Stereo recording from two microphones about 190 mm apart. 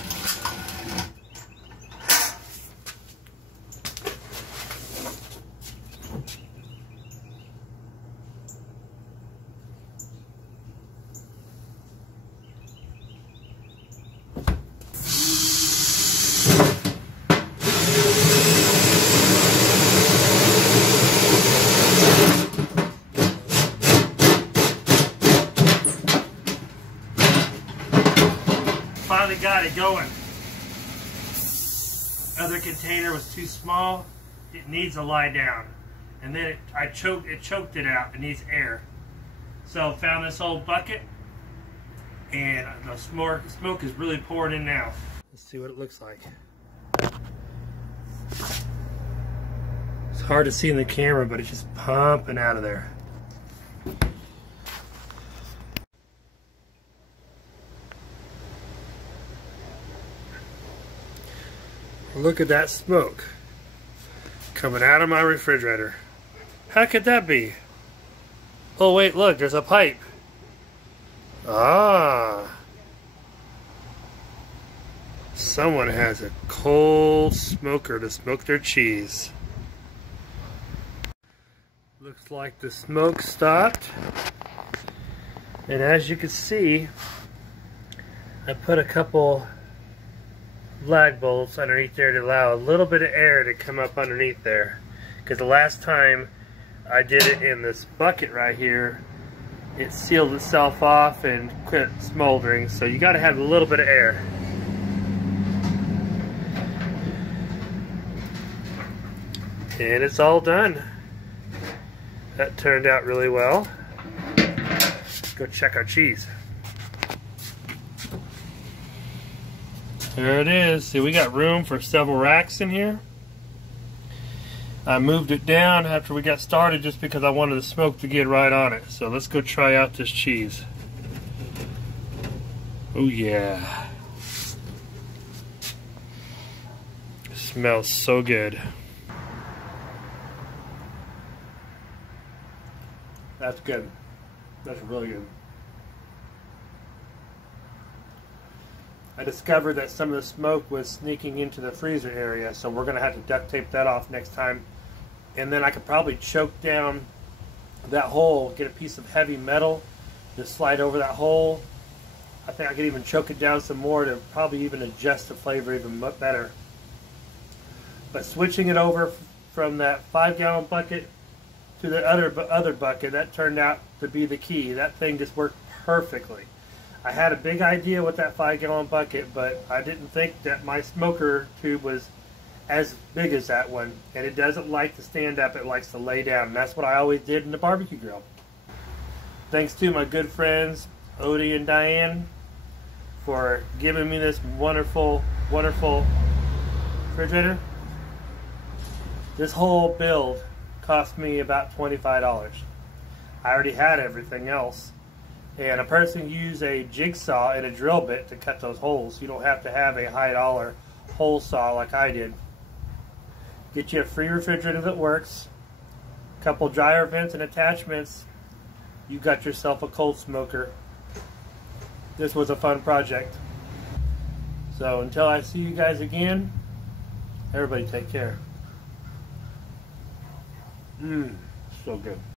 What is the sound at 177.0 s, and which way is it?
A man's voice, 15° right (ahead or behind).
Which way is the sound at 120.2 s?
Centre (ahead or behind).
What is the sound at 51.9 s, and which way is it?
Speech, 25° right (ahead or behind).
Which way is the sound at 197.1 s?
20° right (ahead or behind).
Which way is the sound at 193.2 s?
15° right (ahead or behind).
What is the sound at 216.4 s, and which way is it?
Speech, 20° right (ahead or behind).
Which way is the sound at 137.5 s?
Centre (ahead or behind).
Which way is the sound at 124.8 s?
Centre (ahead or behind).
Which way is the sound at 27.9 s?
5° left (ahead or behind).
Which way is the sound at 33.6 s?
Centre (ahead or behind).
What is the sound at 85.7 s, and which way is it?
Speech, 15° right (ahead or behind).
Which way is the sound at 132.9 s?
5° left (ahead or behind).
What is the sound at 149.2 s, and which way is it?
Speech, 15° right (ahead or behind).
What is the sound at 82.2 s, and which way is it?
Speech, 10° right (ahead or behind).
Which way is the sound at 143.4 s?
20° right (ahead or behind).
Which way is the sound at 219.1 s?
20° right (ahead or behind).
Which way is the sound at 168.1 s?
15° right (ahead or behind).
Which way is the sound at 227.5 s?
20° right (ahead or behind).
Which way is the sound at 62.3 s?
10° right (ahead or behind).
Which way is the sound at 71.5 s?
5° right (ahead or behind).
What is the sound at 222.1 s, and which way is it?
Speech, 20° right (ahead or behind).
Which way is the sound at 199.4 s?
20° right (ahead or behind).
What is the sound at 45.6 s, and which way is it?
Speech, 20° left (ahead or behind).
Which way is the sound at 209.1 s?
20° right (ahead or behind).